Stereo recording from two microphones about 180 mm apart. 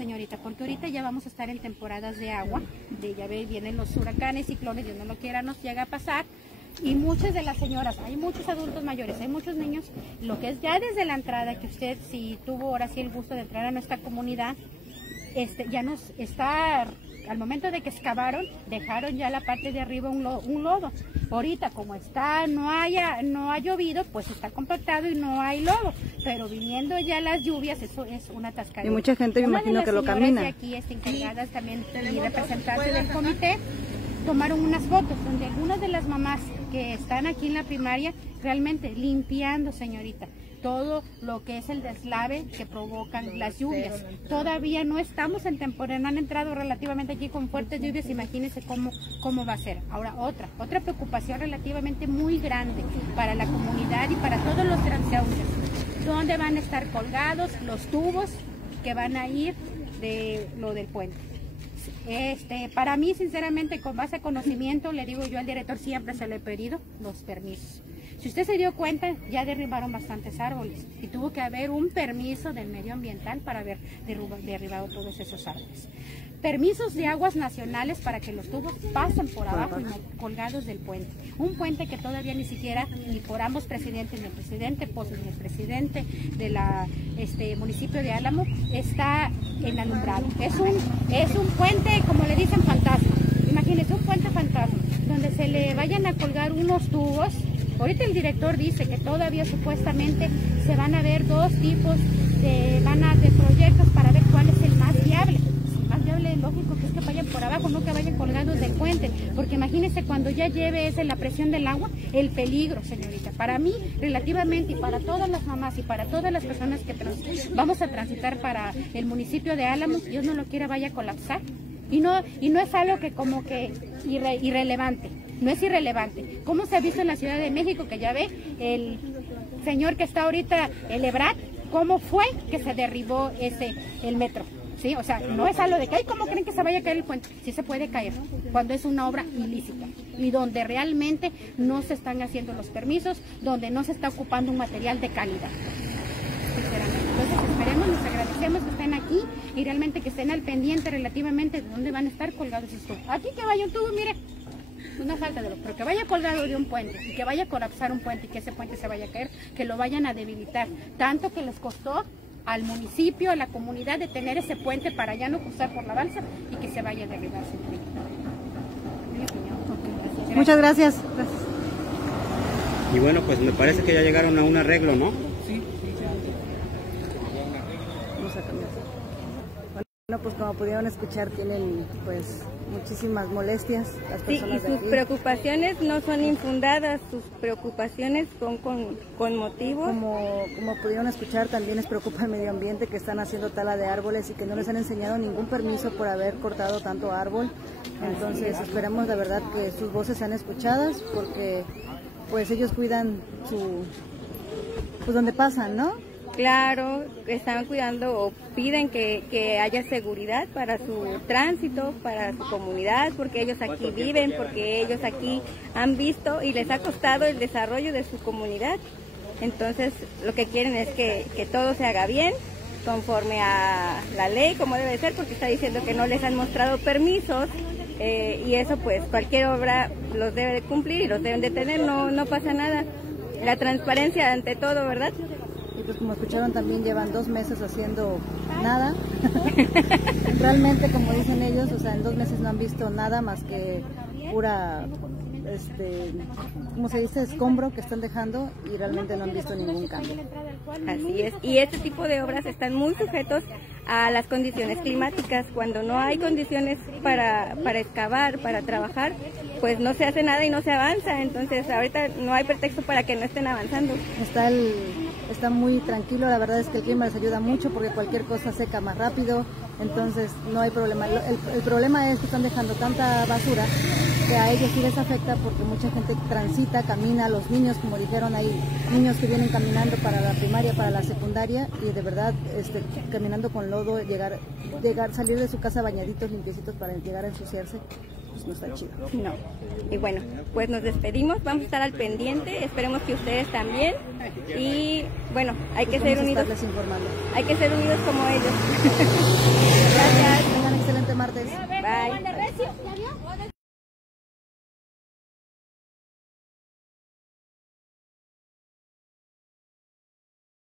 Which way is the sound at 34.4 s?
Centre (ahead or behind).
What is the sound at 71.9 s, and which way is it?
Speech, centre (ahead or behind).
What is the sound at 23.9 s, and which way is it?
Speech, 5° right (ahead or behind).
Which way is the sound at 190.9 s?
15° right (ahead or behind).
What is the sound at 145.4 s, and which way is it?
Vehicle, 50° right (ahead or behind).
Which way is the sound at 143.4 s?
5° right (ahead or behind).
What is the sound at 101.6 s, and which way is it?
Speech, 55° right (ahead or behind).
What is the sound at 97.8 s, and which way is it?
Speech, 5° right (ahead or behind).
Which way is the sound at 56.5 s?
60° right (ahead or behind).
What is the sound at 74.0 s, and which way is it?
Speech, centre (ahead or behind).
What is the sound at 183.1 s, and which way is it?
Speech, 15° right (ahead or behind).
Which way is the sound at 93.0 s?
55° right (ahead or behind).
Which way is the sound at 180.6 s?
15° right (ahead or behind).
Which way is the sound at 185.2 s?
10° left (ahead or behind).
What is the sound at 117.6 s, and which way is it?
Speech, centre (ahead or behind).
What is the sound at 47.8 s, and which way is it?
A woman's voice, centre (ahead or behind).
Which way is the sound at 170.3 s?
Centre (ahead or behind).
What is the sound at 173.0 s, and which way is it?
Speech, 70° left (ahead or behind).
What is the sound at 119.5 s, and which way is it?
A woman's voice, centre (ahead or behind).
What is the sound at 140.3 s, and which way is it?
A woman's voice, centre (ahead or behind).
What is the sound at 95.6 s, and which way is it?
Vehicle, 5° right (ahead or behind).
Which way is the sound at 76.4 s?
Centre (ahead or behind).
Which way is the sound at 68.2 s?
Centre (ahead or behind).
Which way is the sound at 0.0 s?
Centre (ahead or behind).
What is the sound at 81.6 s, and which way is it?
Speech, centre (ahead or behind).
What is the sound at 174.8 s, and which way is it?
A man's voice, 50° left (ahead or behind).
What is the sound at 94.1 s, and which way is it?
Speech, centre (ahead or behind).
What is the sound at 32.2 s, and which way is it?
Speech, 10° right (ahead or behind).